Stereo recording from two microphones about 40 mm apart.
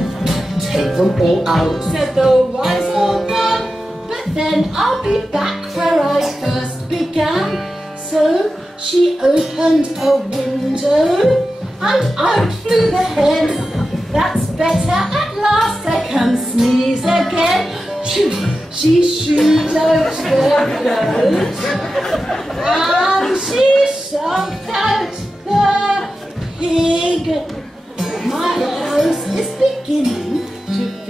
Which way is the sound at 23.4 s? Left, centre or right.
Centre.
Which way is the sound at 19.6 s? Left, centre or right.
Centre.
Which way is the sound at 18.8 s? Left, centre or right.
Centre.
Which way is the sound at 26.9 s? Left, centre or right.
Right.